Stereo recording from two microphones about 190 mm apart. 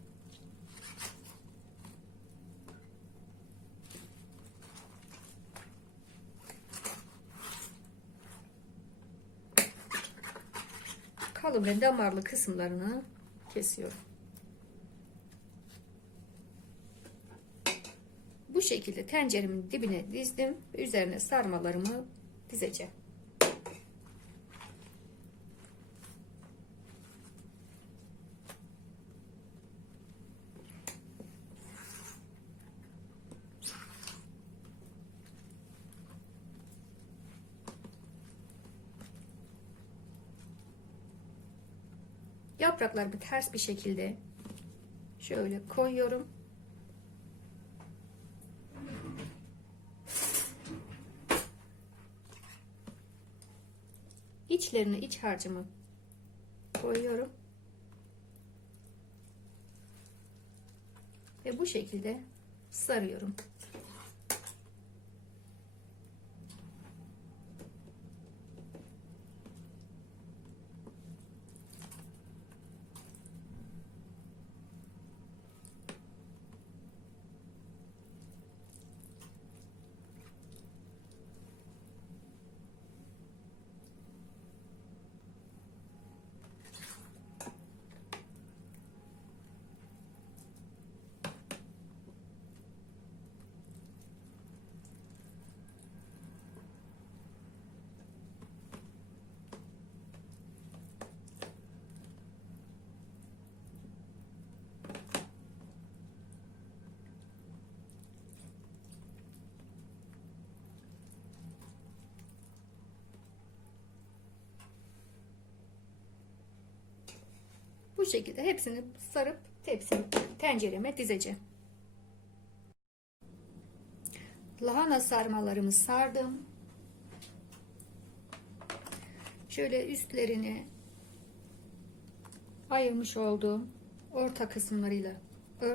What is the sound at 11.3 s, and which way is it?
Speech, 60° left (ahead or behind).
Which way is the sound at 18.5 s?
50° left (ahead or behind).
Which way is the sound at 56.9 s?
50° left (ahead or behind).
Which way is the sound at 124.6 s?
50° left (ahead or behind).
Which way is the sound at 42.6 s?
50° left (ahead or behind).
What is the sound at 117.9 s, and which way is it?
A woman's voice, 45° left (ahead or behind).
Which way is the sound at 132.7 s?
30° left (ahead or behind).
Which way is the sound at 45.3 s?
45° left (ahead or behind).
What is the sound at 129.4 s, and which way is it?
A woman's voice, 50° left (ahead or behind).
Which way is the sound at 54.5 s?
35° left (ahead or behind).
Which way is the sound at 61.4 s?
50° left (ahead or behind).